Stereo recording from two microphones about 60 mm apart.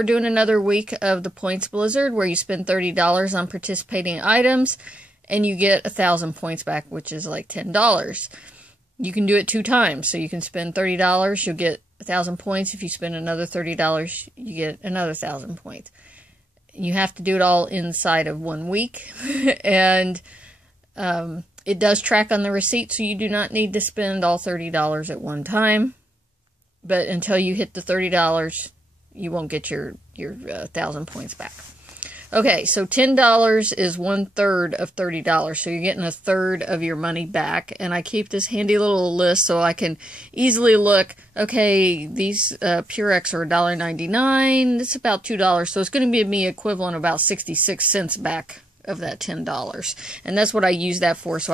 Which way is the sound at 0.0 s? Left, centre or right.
Centre.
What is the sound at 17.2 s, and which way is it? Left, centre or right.
Speech, right.